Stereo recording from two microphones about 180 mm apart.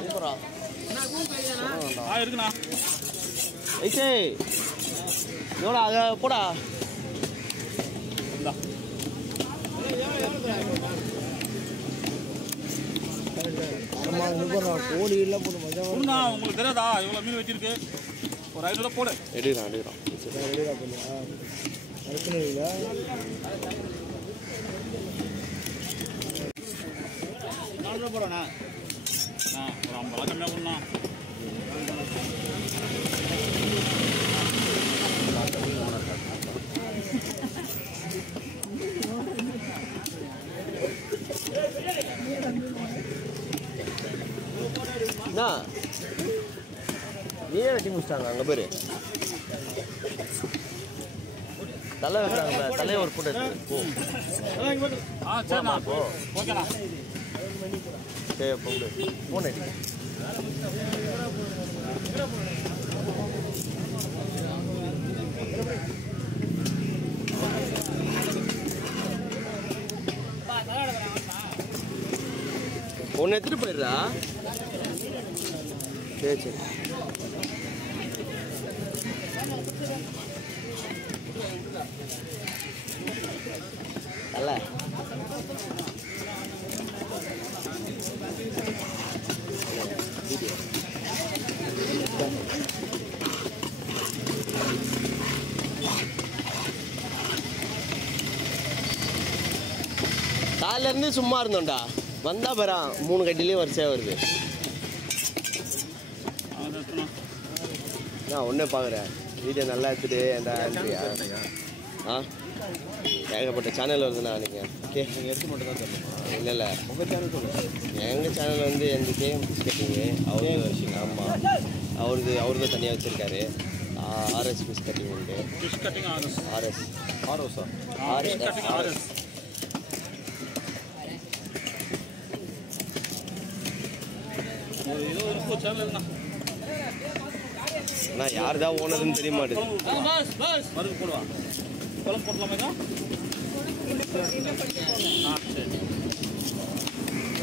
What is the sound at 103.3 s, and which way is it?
Speech, 5° left (ahead or behind).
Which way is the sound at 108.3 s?
15° right (ahead or behind).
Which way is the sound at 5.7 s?
20° right (ahead or behind).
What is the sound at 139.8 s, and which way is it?
Speech, 65° right (ahead or behind).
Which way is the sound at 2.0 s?
10° right (ahead or behind).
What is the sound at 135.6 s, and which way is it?
Speech, 25° right (ahead or behind).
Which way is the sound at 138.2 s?
5° right (ahead or behind).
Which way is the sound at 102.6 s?
15° right (ahead or behind).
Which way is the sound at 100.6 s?
5° left (ahead or behind).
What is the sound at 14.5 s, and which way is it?
Speech, 20° right (ahead or behind).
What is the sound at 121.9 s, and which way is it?
Speech, 5° left (ahead or behind).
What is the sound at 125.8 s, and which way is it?
Speech, 25° right (ahead or behind).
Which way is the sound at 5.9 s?
Centre (ahead or behind).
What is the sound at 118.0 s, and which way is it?
Speech, 5° left (ahead or behind).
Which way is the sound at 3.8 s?
20° right (ahead or behind).